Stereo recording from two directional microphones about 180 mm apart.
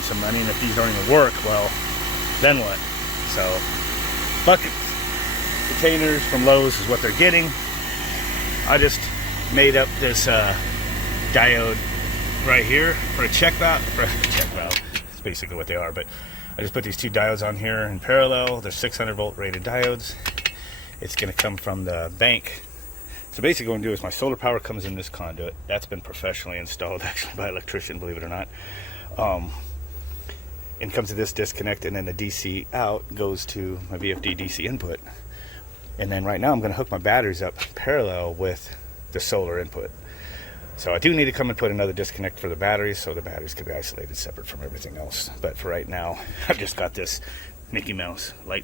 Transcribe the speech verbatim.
some money, and if these don't even work, well, then what? So, buckets, containers from Lowe's is what they're getting. I just made up this uh, diode right here for a check valve. For a check valve, that's basically what they are. But I just put these two diodes on here in parallel. They're six hundred volt rated diodes. It's going to come from the bank. So basically what I'm going to do is my solar power comes in this conduit. That's been professionally installed actually by an electrician, believe it or not. Um, and comes to this disconnect, and then the D C out goes to my V F D D C input. And then right now I'm going to hook my batteries up parallel with the solar input. So I do need to come and put another disconnect for the batteries, so the batteries can be isolated separate from everything else. But for right now, I've just got this Mickey Mouse light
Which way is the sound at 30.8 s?
15° left (ahead or behind).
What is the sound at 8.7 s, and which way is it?
Speech, 20° left (ahead or behind).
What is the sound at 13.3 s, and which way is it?
Speech, 20° left (ahead or behind).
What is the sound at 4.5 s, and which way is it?
Speech, 30° left (ahead or behind).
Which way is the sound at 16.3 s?
20° left (ahead or behind).